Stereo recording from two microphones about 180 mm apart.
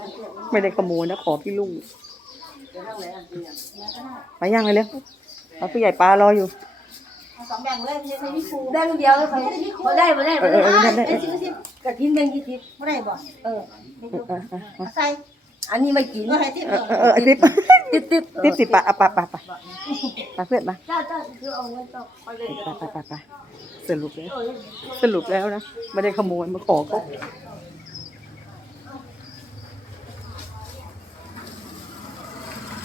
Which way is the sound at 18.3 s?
10° right (ahead or behind).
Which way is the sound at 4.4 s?
5° right (ahead or behind).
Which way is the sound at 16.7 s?
15° right (ahead or behind).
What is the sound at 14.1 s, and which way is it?
Speech, 10° right (ahead or behind).